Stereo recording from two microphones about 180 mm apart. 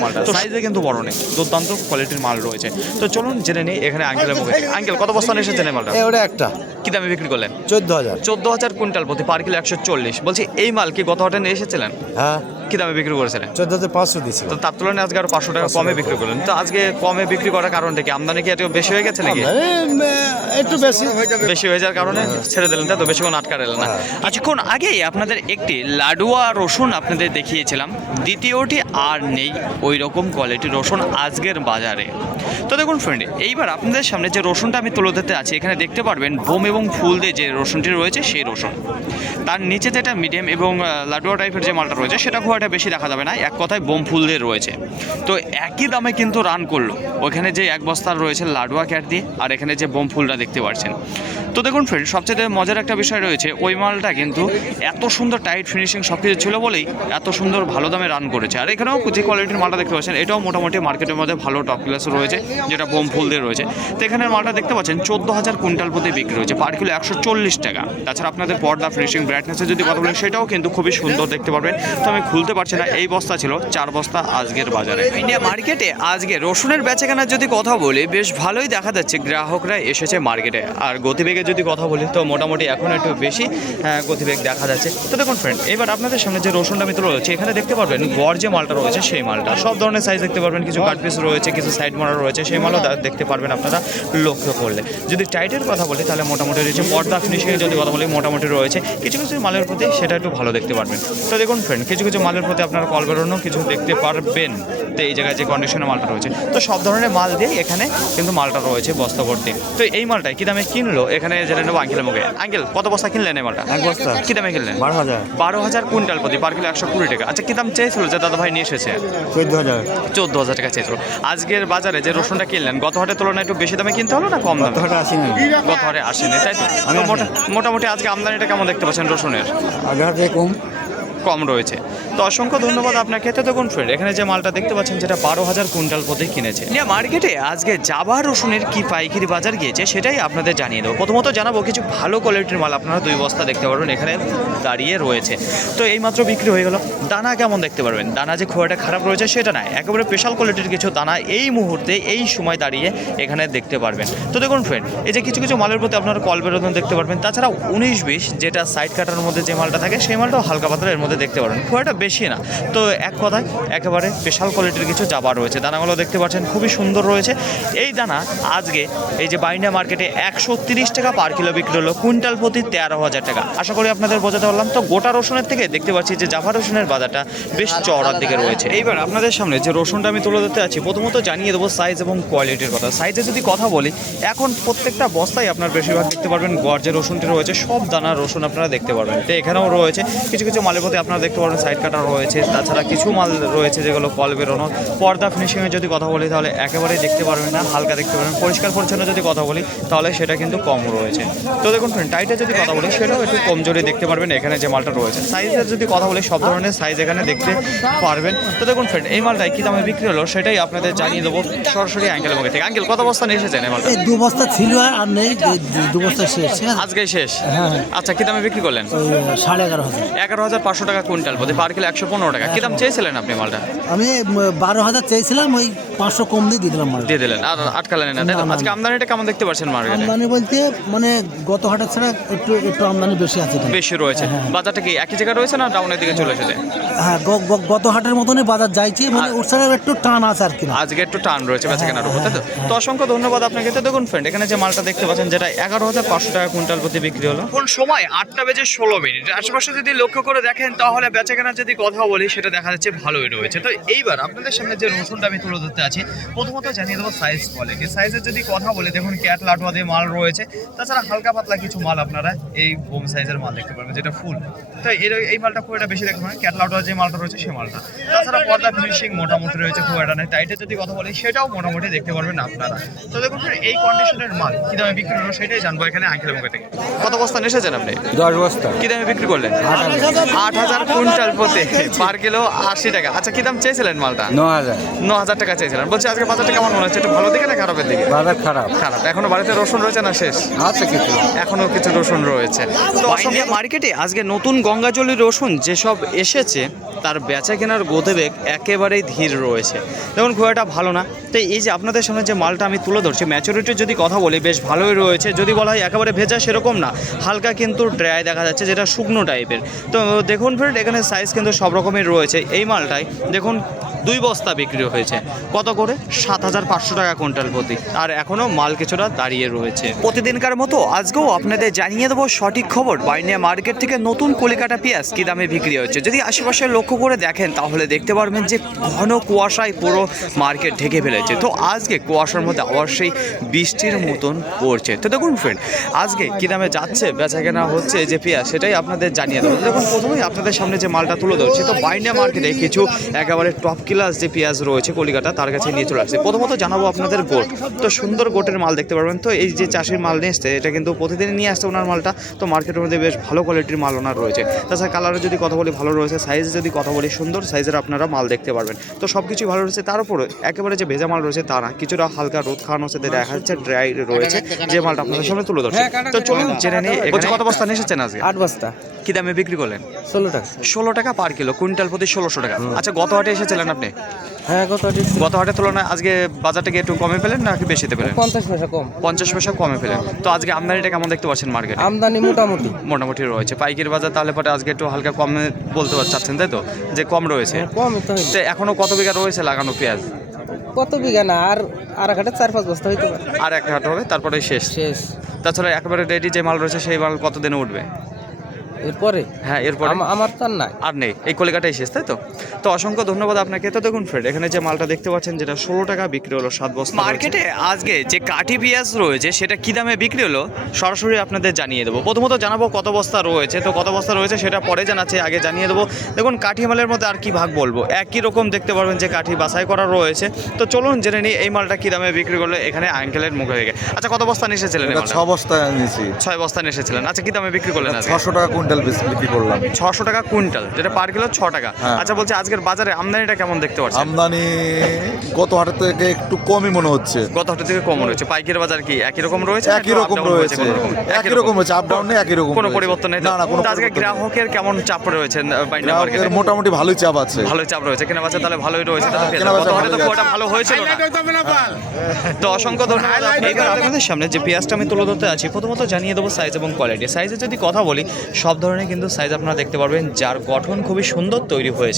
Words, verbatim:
মালটা সাইজে কিন্তু বড় নেই, দুর্দান্ত কোয়ালিটির মাল রয়েছে। তো চলুন জেনে নিই এখানে আঙ্কেলের মুখে। আঙ্কেল কত বস্তা নিয়ে এসেছেন এই মালটা? ওটা একটা। কি দামে বিক্রি করলেন? চোদ্দ হাজার। চোদ্দ হাজার কুইন্টাল প্রতি, পার কিলো একশো চল্লিশ। বলছি এই মাল কি গত হাটে নিয়ে এসেছিলেন? হ্যাঁ। কি দামে বিক্রি করেছিলেন? চোদ্দ হাজার পাঁচশো দিয়েছিল। তো তার তুলনায় আজকে আরো পাঁচশো টাকা কমে বিক্রি করলেন। তো আজকে কমে বিক্রি করার কারণ থেকে আমদানি কি একটু বেশি হয়ে গেছে নাকি? একটু বেশি বেশি হয়ে যাওয়ার কারণে ছেড়ে দিলেন, তাই তো? বেশিক্ষণ আটকা দিলেন না। কিছুক্ষণ আগেই আপনাদের একটি লাডুয়া রসুন আপনাদের দেখিয়েছিলাম, দ্বিতীয়টি আর নেই ওই রকম কোয়ালিটির রসুন আজকের বাজারে। তো দেখুন ফ্রেন্ড, এইবার আপনাদের সামনে যে রসুনটা আমি তুলে ধরতে আছি, এখানে দেখতে পারবেন বোম এবং ফুল দিয়ে যে রসুনটি রয়েছে সেই রসুন। তার নিচে যেটা মিডিয়াম এবং লাডুয়া টাইপের যে মালটা রয়েছে সেটা খুব একটা বেশি দেখা যাবে না, এক কথায় বোম ফুল দিয়ে রয়েছে। তো একই দামে কিন্তু রান করলো ওখানে যে এক বস্তার রয়েছে লাডুয়া ক্যাট দিয়ে, আর এখানে যে বোম ফুলটা দেখতে পাচ্ছেন। তো দেখুন ফ্রেন্ড, সবচেয়ে মজার একটা বিষয় রয়েছে, ওই মালটা কিন্তু এত সুন্দর টাইট ফিনিশিং সব কিছু ছিল বলেই এত সুন্দর ভালো দামে রান করেছে। আর এখানেও যে কোয়ালিটির মালটা দেখতে পাচ্ছেন এটাও মোটামুটি মার্কেটের মধ্যে ভালো টপ ক্লাস রয়েছে, যেটা বোম ফুল দিয়ে রয়েছে। তো এখানে মালটা দেখতে পাচ্ছেন চোদ্দ হাজার কুইন্টাল প্রতি বিক্রি হয়েছে, পার কিলো একশো চল্লিশ টাকা। তাছাড়া আপনাদের পর্দা ফিনিশিং ব্রাইটনেসের যদি কথা বলেন সেটাও কিন্তু খুবই সুন্দর দেখতে পারবেন। তো আমি খুলতে পারছি না, এই বস্তা ছিল চার বস্তা আজকের বাজারে। ইন্ডিয়া মার্কেটে আজকে রসুনের বেচাকেনার যদি কথা বলি, বেশ ভালোই দেখা যাচ্ছে গ্রাহকরা এসেছে মার্কেটে। আর গতিবেগের যদি কথা বলি তো মোটামুটি এখন একটু বেশি গতিবেগ দেখা যাচ্ছে। তো দেখুন ফ্রেন্ড, এবার আপনাদের সামনে যে রসুনটা আমি তুলে রয়েছে, এখানে দেখতে পারবেন গড় যে মালটা রয়েছে সেই মালটা সব ধরনের সাইজ দেখতে পারবেন, কিছু কাট পিস রয়েছে, কিছু সাইড মোড়া রয়েছে, সেই মালও দেখতে পারবেন আপনারা লক্ষ্য করলে। যদি টাইটের কথা বলি তাহলে মোটামুটি রয়েছে, পর্দা ফিনিশিংয়ের যদি কথা বলি মোটামুটি রয়েছে, কিছু কিছু মালের প্রতি সেটা একটু ভালো দেখতে পারবেন। তো দেখুন ফ্রেন্ড, কিছু কিছু মালের প্রতি আপনারা কল বেরোনো কিছু দেখতে পারবেন। তো এই জায়গায় যে কন্ডিশনে মালটা রয়েছে, তো সব ধরনের মাল দিয়ে এখানে কিন্তু মালটা রয়েছে বস্তা ভর্তি। তো এই মালটাই কি দামে কিনলো এখানে জেনে নেবো আঙ্কেলের মুখে। আঙ্কেল কত বস্তা কিনলেন এই মালটা? এক বস্তা। কি দামে কিনলেন? বারো হাজার। বারো হাজার কুইন্টাল প্রতি, পার কিলো একশো কুড়ি টাকা। আচ্ছা, কি দাম চেয়েছিল যে দাদা ভাই নিয়ে এসেছে? চোদ্দ হাজার। চোদ্দ হাজার টাকা চেয়েছিল। আজকের বাজারে যে রসুনটা কিনলেন গত হাটের তুলনায় একটু বেশি দামে কিনতে হলো না কম দামে? গত হাটে আসেনি। গত হাটে আসেনি, তাই তো? মোটামুটি আজকে আমদানিটা কেমন দেখতে পাচ্ছেন রসুনের? আগের হাটে কম কম রয়েছে। তো অসংখ্য ধন্যবাদ আপনাকে। তো দেখুন ফ্রেন্ড, এখানে যে মালটা দেখতে পাচ্ছেন যেটা বারো হাজার কুইন্টাল প্রতি কিনেছে। মার্কেটে আজকে জাভা রসুনের কি পাইকারি বাজার গিয়েছে সেটাই আপনাদের জানিয়ে দেবো। প্রথমত জানাবো কিছু ভালো কোয়ালিটির মাল আপনারা দুই বস্তা দেখতে পারবেন এখানে দাঁড়িয়ে রয়েছে। তো এই মাত্র বিক্রি হয়ে গেল। দানা কেমন দেখতে পারবেন, দানা যে খুব একটা খারাপ রয়েছে সেটা নয়, একেবারে স্পেশাল কোয়ালিটির কিছু দানা এই মুহূর্তে এই সময় দাঁড়িয়ে এখানে দেখতে পারবেন। তো দেখুন ফ্রেন্ড, এই যে কিছু কিছু মালের প্রতি আপনারা কল বেরোনো দেখতে পারবেন। তাছাড়া উনিশ বিশ যেটা সাইড কাটার মধ্যে যে মালটা থাকে সেই মালটাও হালকা পাতলা এর মধ্যে দেখতে পারবেন, খুব একটা বেশি না। তো এক কথায় একেবারে স্পেশাল কোয়ালিটির কিছু জাবা রয়েছে। দানাগুলো দেখতে পাচ্ছেন খুবই সুন্দর রয়েছে। এই দানা আজকে এই যে বাইন্ডিয়া মার্কেটে একশো তিরিশ টাকা পার কিলো বিক্রি হলো, কুইন্টাল প্রতি তেরো হাজার টাকা। আশা করি আপনাদের বোঝাতে পারলাম। তো গোটা রসুনের থেকে দেখতে পাচ্ছি যে জাভা রসুনের বাজারটা বেশ চওড়ার দিকে রয়েছে। এইবার আপনাদের সামনে যে রসুনটা আমি তুলে ধরতে আছি, প্রথমত জানিয়ে দেবো সাইজ এবং কোয়ালিটির কথা। সাইজে যদি কথা বলি, এখন প্রত্যেকটা বস্তায় আপনার বেশিরভাগ দেখতে পারবেন গড় যে রসুনটি রয়েছে সব দানার রসুন আপনারা দেখতে পারবেন। তো এখানেও রয়েছে কিছু কিছু মালের প্রতি আপনারা দেখতে পারবেন সাইড কাটা রয়েছে। তাছাড়া কিছু মাল রয়েছে যেগুলো কল বেরোনো। পর্দা ফিনিশিংয়ে যদি কথা বলি তাহলে একেবারেই দেখতে পারবেন না, হালকা দেখতে পারবেন। পরিষ্কার পরিচ্ছন্ন যদি কথা বলি তাহলে সেটা কিন্তু কম রয়েছে। তো দেখুন টাইটে যদি কথা বলি সেটাও একটু কমজোরি দেখতে পারবেন এখানে যে মালটা রয়েছে। সাইজের যদি কথা বলি সব ধরনের সাইজ এখানে দেখতে পারবেন। তো দেখুন ফ্রেন্ড, এই মালটাই কী দামে বিক্রি হলো সেটাই আপনাদের জানিয়ে দেবো সরাসরি আঙ্কেলের মুখে থেকে। আঙ্কেল কত বস্তা নিয়ে এসেছেন এই মালটা? দু বস্তা ছিল আর নেই, দু বস্তা শেষ, আজকে শেষ। আচ্ছা, কী দামে বিক্রি করলেন? সাড়ে এগারো হাজার এগারো হাজার পাঁচশো টাকা কুইন্টাল প্রতি, পার কিলো একশো পনেরো টাকা। কী দাম চেয়েছিলেন আপনি মালটা? আমি বারো হাজার চেয়েছিলাম, ওই পাঁচশো কম দিয়ে দিয়ে দিলাম মাল দিয়ে দিলেন আর আটকালেন না। আজকে আমদানিটা কেমন দেখতে পাচ্ছেন মার্কেটে? আমদানি বলতে মানে গত হাটের ছাড়া একটু একটু আমদানি বেশি আছে, বেশি রয়েছে। বাজারটা কি একই জায়গায় রয়েছে না ডাউনের দিকে চলে এসেছে? হ্যাঁ গত হাটের মতনই বাজার যাইছে, মানে ওর একটু টান আছে আর কি, আজকে একটু টান রয়েছে বেচা কেনার উপর, তাই তো? তো অসংখ্য ধন্যবাদ আপনাকে। তো দেখুন ফ্রেন্ড, এখানে যে মালটা দেখতে পাচ্ছেন যেটা এগারো হাজার পাঁচশো টাকা কুইন্টাল প্রতি বিক্রি হলো। কোন সময় আটটা বেজে ষোলো মিনিট আশেপাশে যদি লক্ষ্য করে দেখেন তাহলে বেচা কেনার যদি কথা বলি সেটা দেখা যাচ্ছে ভালোই রয়েছে। তো এইবার আপনাদের সামনে যে রসুনটা আমি তুলে ধরতে আছি, প্রথমত জানিয়ে দেবো সাইজ কোয়ালিটি। সাইজের যদি কথা বলি দেখুন ক্যাট লাটুয়া দিয়ে মাল রয়েছে, তাছাড়া হালকা পাতলা কিছু মাল আপনারা এই বোম সাইজের মাল দেখতে পারবেন যেটা ফুল। তো এই মালটা খুব একটা বেশি দেখতে পারেন, ক্যাট লাটুয়া যে মালটা রয়েছে সেই মালটা। তাছাড়া পর্দা ফিনিশিং মোটামুটি রয়েছে, খুব একটা নেই। টাইটের যদি কথা বলি সেটাও মোটামুটি দেখতে পারবেন আপনারা। তো দেখুন এই কন্ডিশনের মাল কি দামে বিক্রি হলো সেটাই জানবো এখানে আঙ্কেলের মুখে থেকে। কত বস্তা এসেছেন আপনি? দশ বস্তা। কি দামে বিক্রি করলেন? আট হাজার কুইন্টাল প্রতি, পার কিলো আশি টাকা। আচ্ছা কি দাম চেয়েছিলেন মালটা? ন হাজার ন হাজার টাকা চেয়েছিলেন। বলছি আজকে বাজারটা কেমন মনে হচ্ছে? একটু ভালো দিকে না খারাপের দিকে? বাজার খারাপ। খারাপ। এখনো বাড়িতে রসুন রয়েছে না শেষ আছে? কিছু এখনো কিছু রসুন রয়েছে। তো অসংখ্য মার্কেটে আজকে নতুন গঙ্গাজলি রসুন যেসব এসেছে তার বেচা কেনার গতিবেগ একেবারেই ধীর রয়েছে, দেখুন খুব একটা ভালো না। তো এই যে আপনাদের সামনে যে মালটা আমি তুলে ধরছি, ম্যাচুরিটির যদি কথা বলি বেশ ভালোই রয়েছে। যদি বলা হয় একেবারে ভেজা সেরকম না, হালকা কিন্তু ড্রাই দেখা যাচ্ছে, যেটা শুকনো টাইপের। তো দেখুন ফ্রেন্ড এখানে সাইজ কিন্তু সব রকমের রয়েছে। এই মালটায় দেখুন দুই বস্তা বিক্রি হয়েছে, কত করে? সাত হাজার পাঁচশো টাকা কুইন্টাল প্রতি, আর এখনও মাল কিছুটা দাঁড়িয়ে রয়েছে। প্রতিদিনকার মতো আজকেও আপনাদের জানিয়ে দেবো সঠিক খবর। বাইনিয়া মার্কেট থেকে নতুন কলিকাটা পেঁয়াজ কী দামে বিক্রি হচ্ছে। যদি আশেপাশে লক্ষ্য করে দেখেন তাহলে দেখতে পারবেন যে ঘন কুয়াশায় পুরো মার্কেট ঢেকে ফেলেছে। তো আজকে কুয়াশার মধ্যে অবশ্যই বৃষ্টির মতন পড়ছে। তো দেখুন ফ্রেন্ড আজকে কী দামে যাচ্ছে বেচা কেনা হচ্ছে যে পেঁয়াজ, সেটাই আপনাদের জানিয়ে দেবো। দেখুন প্রথমেই আপনাদের সামনে যে মালটা তুলে ধরছি, তো বাইনিয়া মার্কেটে কিছু একেবারে টপ ক্লাস যে পেঁয়াজ রয়েছে কলিকাতা তার কাছে নিয়ে চলে আসছে। প্রথমত জানাবো আপনাদের গোট, তো সুন্দর গোটের মাল দেখতে পারবেন। তো এই যে চাষির মাল নিয়ে আসছে এটা কিন্তু প্রতিদিন নিয়ে আসছে ওনার মালটা। তো মার্কেটের মধ্যে বেশ ভালো কোয়ালিটির মাল ওনার রয়েছে। তাছাড়া কালারের যদি কথা বলি ভালো রয়েছে, সাইজ যদি কথা বলি সুন্দর সাইজের আপনারা মাল দেখতে পারবেন। তো সব কিছুই ভালো রয়েছে। তার উপরে একেবারে যে ভেজা মাল রয়েছে তা না, কিছুটা হালকা রোদ খাওয়ানো সাথে দেখা যাচ্ছে ড্রাই রয়েছে যে মালটা আপনাদের সামনে তুলে ধরছে। তো চলুন জেনে নিই কত বস্তা নিয়ে এসেছেন আজকে? আট বস্তা। কি দামে বিক্রি করলেন? ষোলো টাকা। ষোলো টাকা পার কিলো, কুইন্টাল প্রতি ষোলোশো টাকা। আচ্ছা গত হাটে এসেছিলেন আপনি? হ্যাঁ গত হাটে। গত হাটের তুলনায় আজকে বাজারটাকে একটু কমে পেলেন নাকি বেশিতে পেলেন? পঞ্চাশ পয়সা কম। পঞ্চাশ পয়সা কমে পেলেন। তো আজকে আমদানিটা কেমন দেখতে পাচ্ছেন মার্কেটে? আমদানি মোটামুটি মোটামুটি রয়েছে। পাইকারি বাজার তাহলে পরে আজকে একটু হালকা কমে বলতে চাচ্ছেন তাই তো, যে কম রয়েছে? কম তো এখনো কত বিঘা রয়েছে লাগানো পেঁয়াজ? কত বিঘা না, আর আর এক হাটে চার পাঁচ বস্তা হইতে পারে। আর এক হাট হবে তারপরে শেষ শেষ তাছাড়া একেবারে রেডি যে মাল রয়েছে সেই মাল কত দিনে উঠবে এরপরে? হ্যাঁ এরপরে আমার তো নাই আর নেই, এই কলিকাটাই শেষ তাই তো। তো অসংখ্য ধন্যবাদ আপনাকে। তো দেখুন ফ্রেন্ড এখানে যে মালটা দেখতে পাচ্ছেন যেটা ষোলো টাকা বিক্রি হলো সাত বস্তা। মার্কেটে আজকে যে কাঠি পেঁয়াজ রয়েছে সেটা কী দামে বিক্রি হলো সরাসরি আপনাদের জানিয়ে দেবো। প্রথমত জানাবো কত বস্তা রয়েছে। তো কত বস্তা রয়েছে সেটা পরে জানাচ্ছে, আগে জানিয়ে দেবো। দেখুন কাঠি মালের মধ্যে আর কি ভাগ বলবো, একই রকম দেখতে পারবেন যে কাঠি বাছাই করা রয়েছে। তো চলুন জেনে নিই এই মালটা কী দামে বিক্রি করলো এখানে আঙ্কেলের মুখে থেকে। আচ্ছা কত বস্তা নিয়ে এসেছিলেন? ছ বস্তা নিয়েছি। ছয় বস্তা নিয়ে এসেছিলেন। আচ্ছা কী দামে বিক্রি করলেন? ছশো টাকা কুইন্টাল বিক্রি করলাম। ছশো টাকা কুইন্টাল, যেটা পার কিলো ছ টাকা। আচ্ছা বলছি আজকের বাজারে আমদানিটা কেমন দেখতে পাচ্ছেন? আমদানি গত হাটের থেকে একটু কমই মনে হচ্ছে। গত হাটের থেকে কম রয়েছে। পাইকারি বাজার কি একই রকম রয়েছে? একই রকম রয়েছে। একই রকম রয়েছে, আপ ডাউন নেই, একই রকম, কোনো পরিবর্তন নেই। না না কোনো। আজকে গ্রাহকের কেমন চাপ রয়েছে বাইন্ডার মার্কেটে? মোটামুটি ভালোই চাপ আছে। ভালোই চাপ রয়েছে, কেনা বেচা তাহলে ভালোই রয়েছে। তাহলে গত হাটে তো পুরোটা ভালো হয়েছিল না। তো অসংখ্য ধন্যবাদ। এইবার আপনাদের সামনে যে পেঁয়াজটা আমি তুলে ধরতে আছি, প্রথমত জানিয়ে দেবো সাইজ এবং কোয়ালিটি। সাইজের যদি কথা বলি সব ধরনের কিন্তু সাইজ আপনারা দেখতে পারবেন, যার গঠন খুবই সুন্দর তৈরি হয়েছে।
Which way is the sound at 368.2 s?
15° left (ahead or behind).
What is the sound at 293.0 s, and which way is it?
Speech, 5° left (ahead or behind).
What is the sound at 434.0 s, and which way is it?
Speech, 20° left (ahead or behind).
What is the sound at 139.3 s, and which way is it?
Speech, centre (ahead or behind).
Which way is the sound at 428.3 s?
20° left (ahead or behind).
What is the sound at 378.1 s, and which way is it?
Speech, 25° left (ahead or behind).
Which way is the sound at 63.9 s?
Centre (ahead or behind).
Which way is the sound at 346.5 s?
5° left (ahead or behind).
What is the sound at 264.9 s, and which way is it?
Speech, 10° left (ahead or behind).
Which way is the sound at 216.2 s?
Centre (ahead or behind).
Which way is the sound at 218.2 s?
Centre (ahead or behind).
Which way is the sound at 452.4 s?
5° left (ahead or behind).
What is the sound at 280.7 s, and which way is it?
Speech, 10° left (ahead or behind).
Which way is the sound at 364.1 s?
55° left (ahead or behind).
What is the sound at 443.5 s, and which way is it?
Speech, 15° left (ahead or behind).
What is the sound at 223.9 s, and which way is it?
A man's voice, 15° left (ahead or behind).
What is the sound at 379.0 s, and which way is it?
Speech, 5° left (ahead or behind).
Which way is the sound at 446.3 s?
25° left (ahead or behind).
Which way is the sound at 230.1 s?
20° left (ahead or behind).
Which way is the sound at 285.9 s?
5° left (ahead or behind).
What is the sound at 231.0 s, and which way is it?
Speech, 15° left (ahead or behind).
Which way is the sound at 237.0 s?
15° left (ahead or behind).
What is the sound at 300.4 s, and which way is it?
A man's voice, centre (ahead or behind).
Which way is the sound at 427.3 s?
5° left (ahead or behind).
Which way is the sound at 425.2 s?
20° left (ahead or behind).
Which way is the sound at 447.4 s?
10° left (ahead or behind).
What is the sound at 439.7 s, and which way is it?
Speech, 20° left (ahead or behind).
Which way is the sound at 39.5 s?
5° left (ahead or behind).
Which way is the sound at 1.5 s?
5° left (ahead or behind).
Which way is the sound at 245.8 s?
5° right (ahead or behind).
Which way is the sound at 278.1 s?
10° left (ahead or behind).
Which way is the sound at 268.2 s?
10° left (ahead or behind).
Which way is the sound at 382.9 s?
5° left (ahead or behind).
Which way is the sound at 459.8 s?
Centre (ahead or behind).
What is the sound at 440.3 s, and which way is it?
Speech, 20° left (ahead or behind).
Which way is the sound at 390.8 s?
20° left (ahead or behind).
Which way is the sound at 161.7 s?
5° left (ahead or behind).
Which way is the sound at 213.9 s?
15° left (ahead or behind).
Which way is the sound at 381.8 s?
15° left (ahead or behind).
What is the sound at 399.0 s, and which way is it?
Speech, 10° left (ahead or behind).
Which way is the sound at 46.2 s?
Centre (ahead or behind).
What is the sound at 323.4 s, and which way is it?
Speech, centre (ahead or behind).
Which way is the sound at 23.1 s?
5° left (ahead or behind).